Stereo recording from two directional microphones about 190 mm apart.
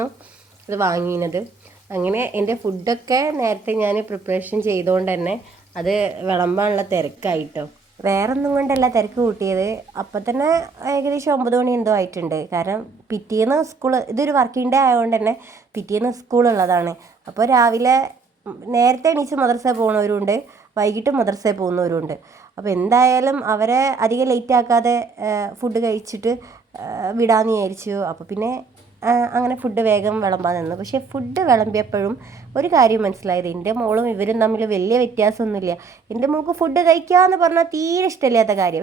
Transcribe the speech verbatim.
അത് വാങ്ങിയത്. അങ്ങനെ എൻ്റെ ഫുഡൊക്കെ നേരത്തെ ഞാൻ പ്രിപ്പറേഷൻ ചെയ്തുകൊണ്ട് തന്നെ അത് വിളമ്പാനുള്ള തിരക്കായിട്ടോ. വേറെ ഒന്നും കൊണ്ടല്ല തിരക്ക് കൂട്ടിയത്. അപ്പം തന്നെ ഏകദേശം ഒമ്പത് മണി എന്തോ ആയിട്ടുണ്ട്. കാരണം പിറ്റേന്ന് സ്കൂൾ, ഇതൊരു വർക്കിംഗ് ഡേ ആയതുകൊണ്ട് തന്നെ പിറ്റേന്ന് സ്കൂളുള്ളതാണ്. അപ്പോൾ രാവിലെ നേരത്തെ എണീച്ച് മദ്രസയിൽ പോകുന്നവരുണ്ട്, വൈകിട്ട് മദ്രസയിൽ പോകുന്നവരുണ്ട്. അപ്പോൾ എന്തായാലും അവരെ അധികം ലേറ്റ് ആക്കാതെ ഫുഡ് കഴിച്ചിട്ട് വിടാമെന്ന് വിചാരിച്ചു. അപ്പോൾ പിന്നെ അങ്ങനെ ഫുഡ് വേഗം വിളമ്പാൻ നിന്നു. പക്ഷേ ഫുഡ് വിളമ്പിയപ്പോഴും ഒരു കാര്യം മനസ്സിലായത്, എൻ്റെ മോളും ഇവരും തമ്മിൽ വലിയ വ്യത്യാസമൊന്നുമില്ല. എൻ്റെ മോൾക്ക് ഫുഡ് കഴിക്കാമെന്ന് പറഞ്ഞാൽ തീരെ ഇഷ്ടമില്ലാത്ത കാര്യം.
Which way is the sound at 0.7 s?
15° right (ahead or behind).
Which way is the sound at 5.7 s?
Centre (ahead or behind).